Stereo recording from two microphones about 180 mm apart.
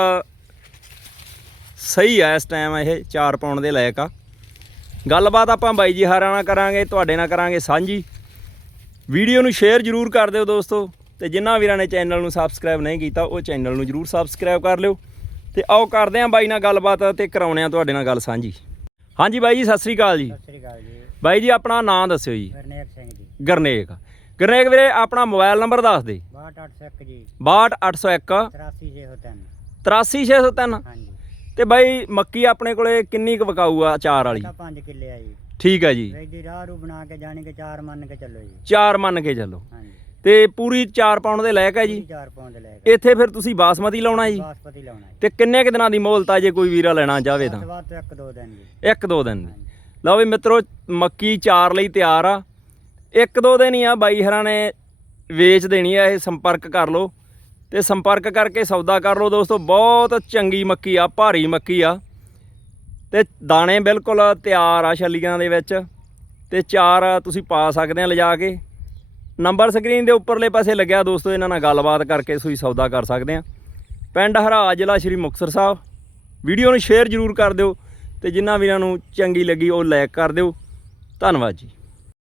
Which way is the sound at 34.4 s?
20° right (ahead or behind).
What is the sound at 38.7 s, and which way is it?
Speech, 5° left (ahead or behind).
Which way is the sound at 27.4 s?
5° left (ahead or behind).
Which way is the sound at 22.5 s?
20° right (ahead or behind).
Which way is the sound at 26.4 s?
20° right (ahead or behind).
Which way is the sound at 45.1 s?
5° left (ahead or behind).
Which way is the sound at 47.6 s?
20° right (ahead or behind).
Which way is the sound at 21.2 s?
5° left (ahead or behind).